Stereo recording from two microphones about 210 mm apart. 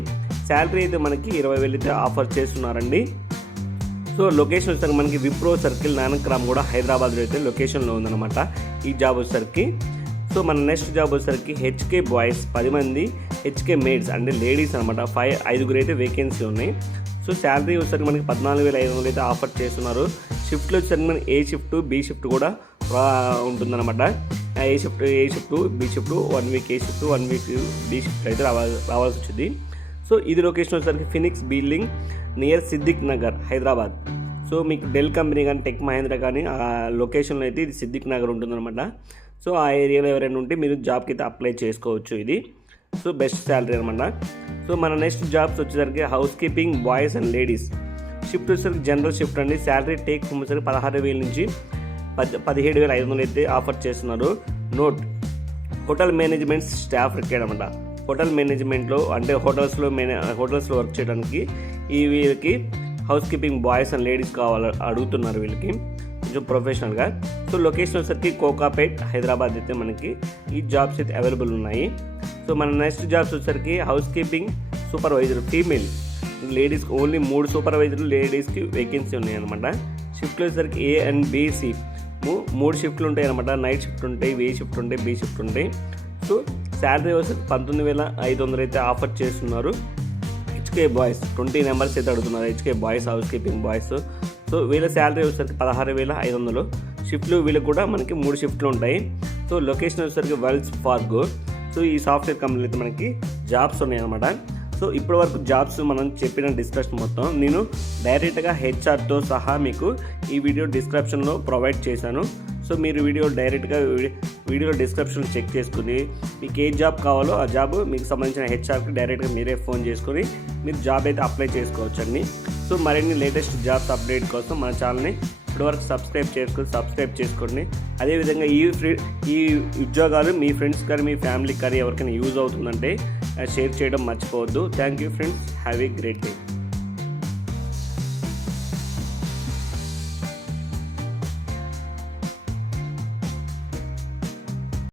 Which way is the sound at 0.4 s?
10° right (ahead or behind).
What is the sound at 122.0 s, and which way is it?
Speech, centre (ahead or behind).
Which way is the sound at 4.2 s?
5° right (ahead or behind).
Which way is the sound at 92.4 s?
15° right (ahead or behind).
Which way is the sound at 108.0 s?
15° right (ahead or behind).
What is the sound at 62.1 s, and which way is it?
Speech, 5° right (ahead or behind).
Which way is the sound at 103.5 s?
25° right (ahead or behind).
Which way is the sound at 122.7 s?
15° right (ahead or behind).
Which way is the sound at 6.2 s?
15° right (ahead or behind).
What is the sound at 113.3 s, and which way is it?
Speech, 15° right (ahead or behind).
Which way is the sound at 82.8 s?
5° right (ahead or behind).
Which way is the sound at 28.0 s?
10° right (ahead or behind).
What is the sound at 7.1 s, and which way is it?
Speech, centre (ahead or behind).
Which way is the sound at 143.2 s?
Centre (ahead or behind).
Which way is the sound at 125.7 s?
10° right (ahead or behind).